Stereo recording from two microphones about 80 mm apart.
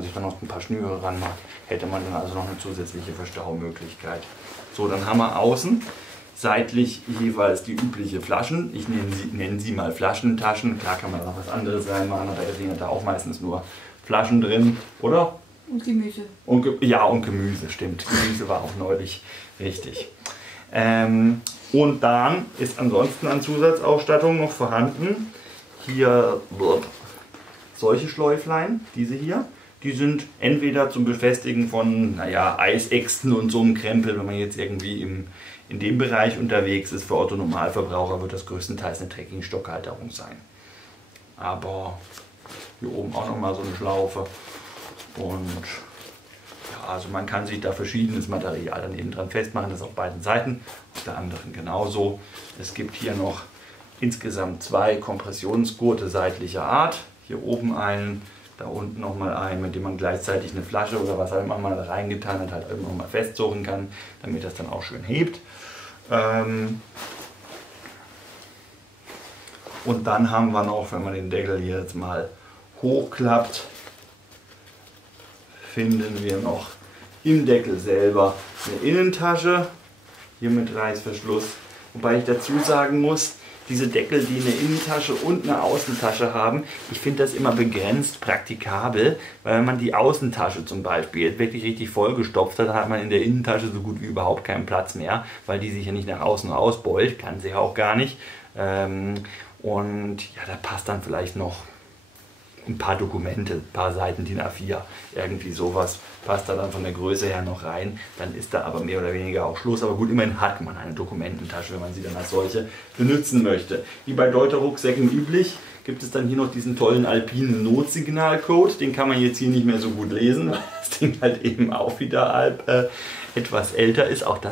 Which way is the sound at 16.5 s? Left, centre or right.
Centre.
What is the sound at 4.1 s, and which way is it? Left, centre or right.
Speech, centre.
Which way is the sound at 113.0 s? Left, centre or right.
Centre.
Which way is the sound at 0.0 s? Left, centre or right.
Centre.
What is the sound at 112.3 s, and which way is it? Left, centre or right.
Speech, centre.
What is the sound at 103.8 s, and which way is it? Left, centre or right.
Speech, centre.